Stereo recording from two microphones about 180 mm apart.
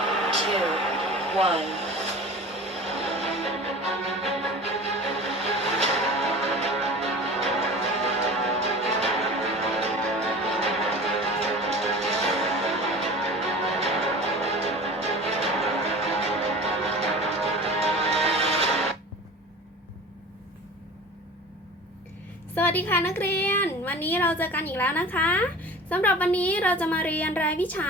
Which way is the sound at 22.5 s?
10° left (ahead or behind).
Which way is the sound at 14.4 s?
35° right (ahead or behind).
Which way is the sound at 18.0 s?
35° right (ahead or behind).